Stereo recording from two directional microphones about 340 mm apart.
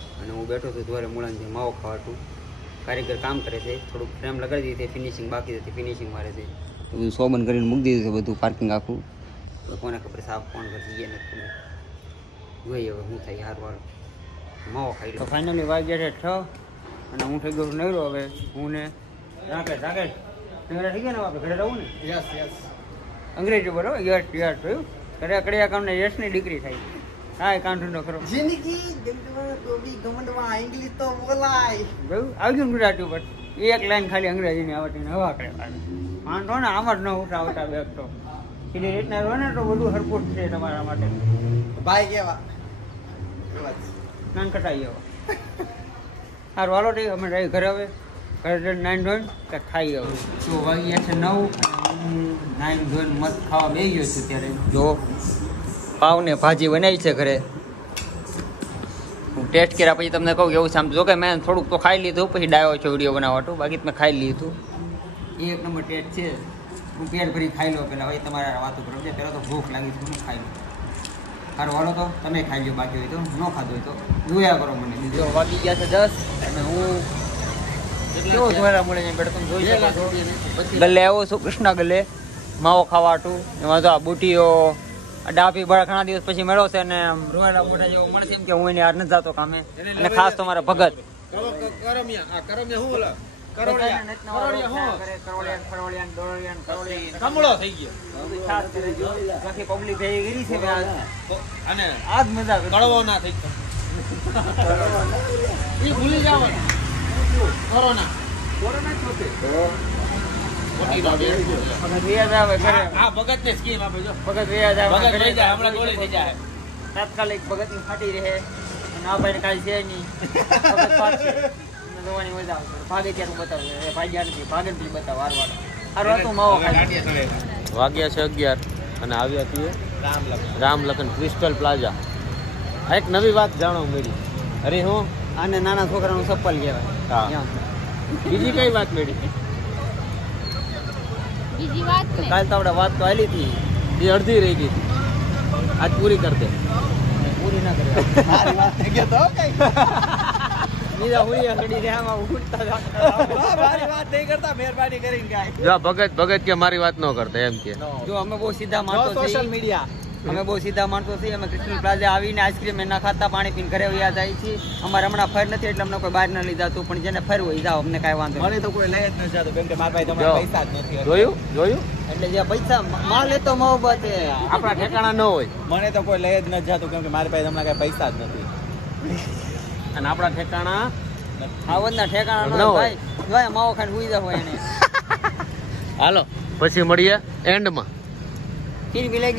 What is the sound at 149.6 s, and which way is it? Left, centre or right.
Speech, centre.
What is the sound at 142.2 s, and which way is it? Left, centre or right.
Speech, centre.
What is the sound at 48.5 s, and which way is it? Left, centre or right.
A man's voice, centre.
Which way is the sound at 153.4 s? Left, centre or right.
Left.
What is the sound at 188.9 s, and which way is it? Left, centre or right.
Speech, centre.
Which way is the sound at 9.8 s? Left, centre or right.
Centre.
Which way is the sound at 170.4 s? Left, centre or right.
Centre.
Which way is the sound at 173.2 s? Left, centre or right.
Centre.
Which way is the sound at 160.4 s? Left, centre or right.
Centre.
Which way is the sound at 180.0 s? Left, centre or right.
Centre.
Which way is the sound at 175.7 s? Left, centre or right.
Centre.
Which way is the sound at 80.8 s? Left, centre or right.
Centre.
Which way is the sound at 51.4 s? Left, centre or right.
Left.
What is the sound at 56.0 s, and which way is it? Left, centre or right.
A man's voice, centre.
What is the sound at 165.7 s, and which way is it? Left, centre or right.
Speech, centre.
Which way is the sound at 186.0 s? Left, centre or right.
Centre.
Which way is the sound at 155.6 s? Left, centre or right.
Centre.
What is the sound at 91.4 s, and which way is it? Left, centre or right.
Speech, left.